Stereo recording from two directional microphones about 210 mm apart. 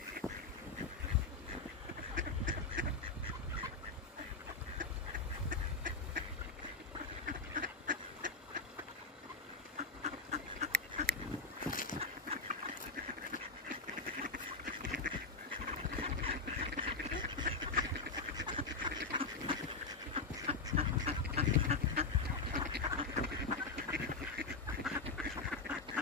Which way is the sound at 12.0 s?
30° right (ahead or behind).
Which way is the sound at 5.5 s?
40° right (ahead or behind).